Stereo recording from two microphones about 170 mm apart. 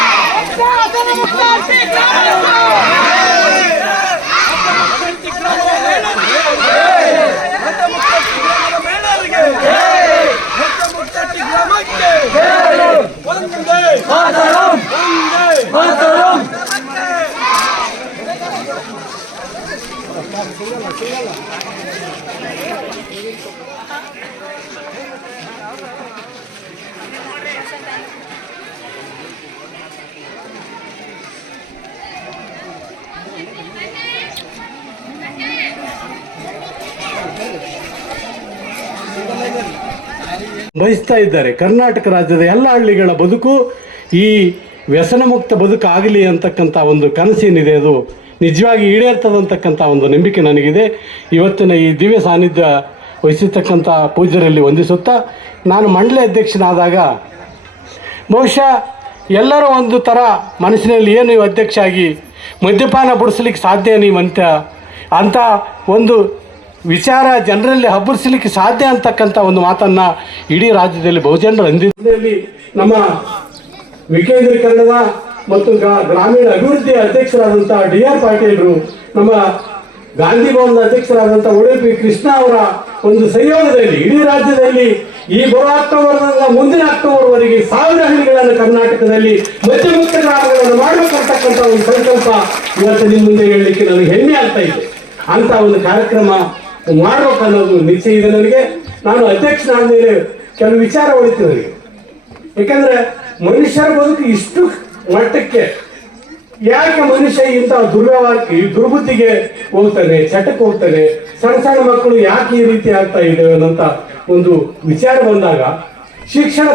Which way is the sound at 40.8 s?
75° right (ahead or behind).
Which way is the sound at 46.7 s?
50° right (ahead or behind).